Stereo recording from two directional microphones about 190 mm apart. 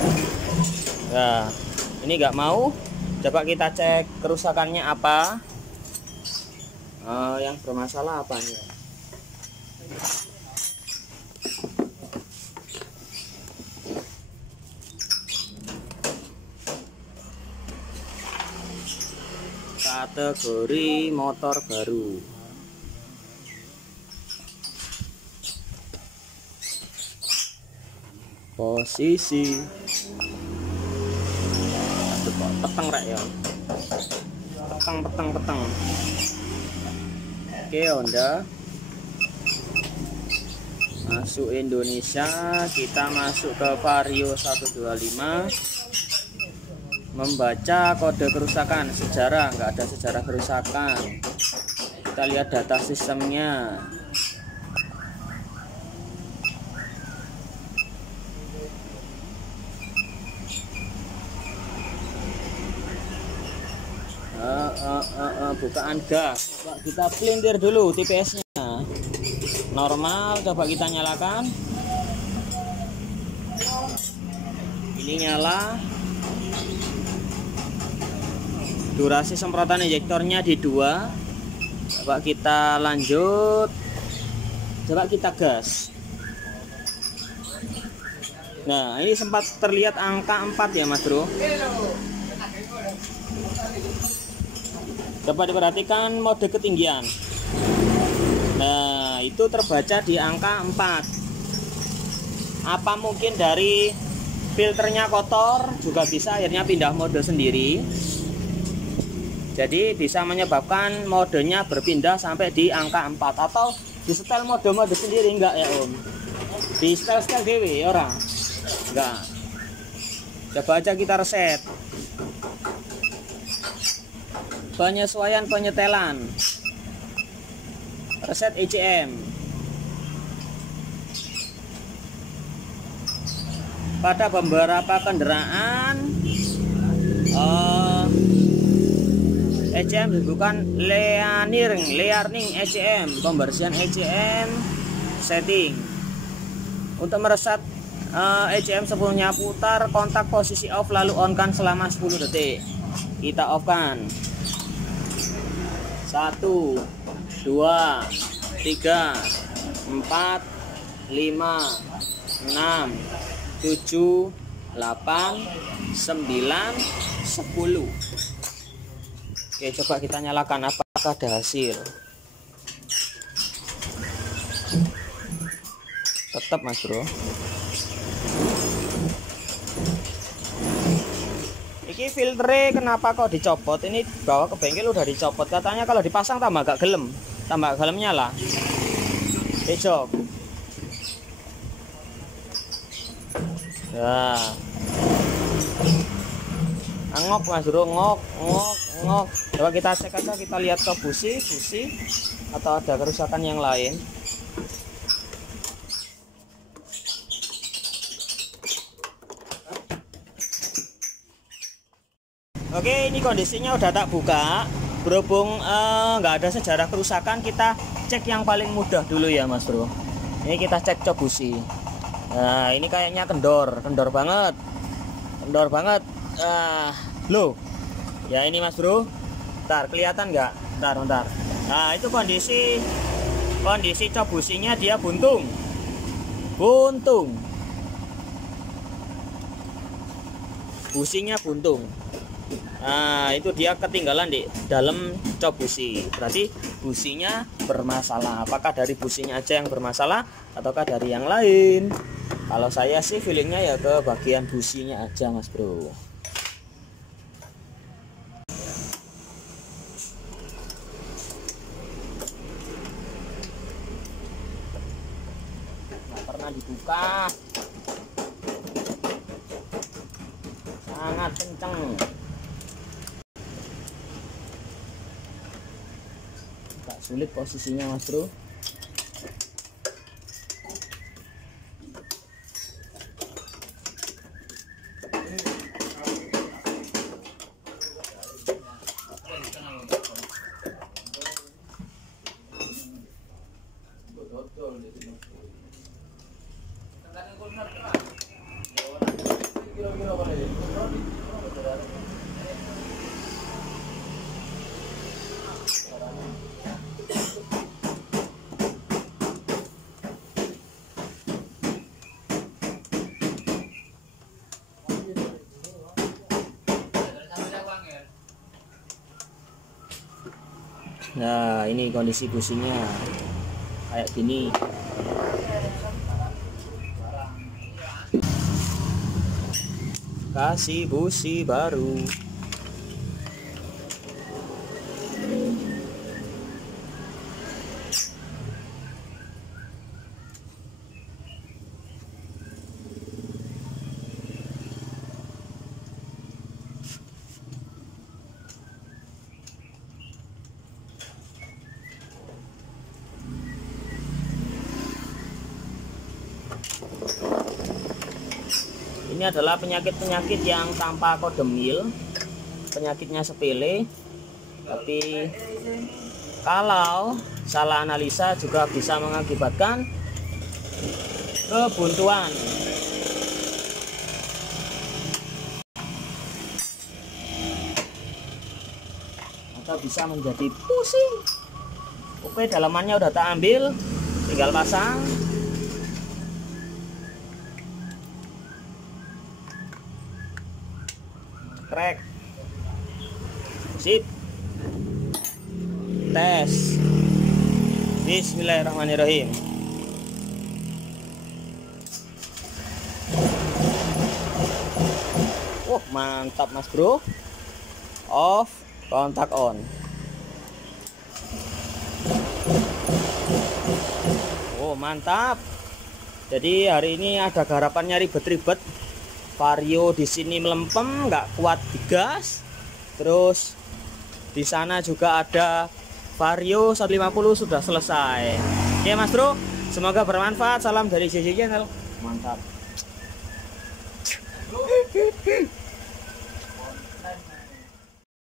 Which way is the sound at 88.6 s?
20° left (ahead or behind).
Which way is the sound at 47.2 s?
10° right (ahead or behind).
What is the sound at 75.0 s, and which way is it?
Speech, 15° right (ahead or behind).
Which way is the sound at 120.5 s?
15° right (ahead or behind).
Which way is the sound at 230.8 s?
15° left (ahead or behind).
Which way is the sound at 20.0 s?
Centre (ahead or behind).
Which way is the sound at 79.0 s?
5° left (ahead or behind).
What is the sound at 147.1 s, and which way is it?
Speech, 10° right (ahead or behind).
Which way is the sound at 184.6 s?
5° left (ahead or behind).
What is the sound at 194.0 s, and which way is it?
Speech, 5° left (ahead or behind).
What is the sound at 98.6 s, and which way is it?
Speech, 25° left (ahead or behind).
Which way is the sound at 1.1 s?
5° left (ahead or behind).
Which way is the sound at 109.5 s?
10° right (ahead or behind).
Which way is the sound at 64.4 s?
15° right (ahead or behind).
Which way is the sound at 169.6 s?
5° right (ahead or behind).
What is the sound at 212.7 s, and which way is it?
Speech, centre (ahead or behind).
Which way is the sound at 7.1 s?
5° right (ahead or behind).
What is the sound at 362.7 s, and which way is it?
Speech, 15° left (ahead or behind).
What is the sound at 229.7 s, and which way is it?
Speech, 15° left (ahead or behind).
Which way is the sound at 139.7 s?
10° right (ahead or behind).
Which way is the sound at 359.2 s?
10° left (ahead or behind).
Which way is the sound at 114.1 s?
20° left (ahead or behind).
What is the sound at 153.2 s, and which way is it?
Speech, 10° left (ahead or behind).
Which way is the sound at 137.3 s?
15° right (ahead or behind).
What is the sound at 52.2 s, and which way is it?
Speech, 15° right (ahead or behind).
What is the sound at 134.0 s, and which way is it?
Speech, 10° right (ahead or behind).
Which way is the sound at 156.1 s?
5° right (ahead or behind).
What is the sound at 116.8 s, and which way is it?
Speech, 25° left (ahead or behind).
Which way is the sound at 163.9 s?
5° left (ahead or behind).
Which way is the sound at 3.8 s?
20° right (ahead or behind).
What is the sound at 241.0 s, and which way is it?
Speech, centre (ahead or behind).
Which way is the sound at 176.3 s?
Centre (ahead or behind).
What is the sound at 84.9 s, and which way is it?
Speech, 25° left (ahead or behind).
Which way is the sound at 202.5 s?
15° left (ahead or behind).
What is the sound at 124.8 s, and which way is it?
Speech, 20° right (ahead or behind).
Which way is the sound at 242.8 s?
5° left (ahead or behind).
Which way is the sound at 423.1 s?
10° left (ahead or behind).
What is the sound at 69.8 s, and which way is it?
Speech, 30° left (ahead or behind).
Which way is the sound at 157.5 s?
5° right (ahead or behind).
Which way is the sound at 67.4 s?
30° left (ahead or behind).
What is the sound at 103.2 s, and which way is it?
Speech, centre (ahead or behind).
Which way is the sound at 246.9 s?
5° right (ahead or behind).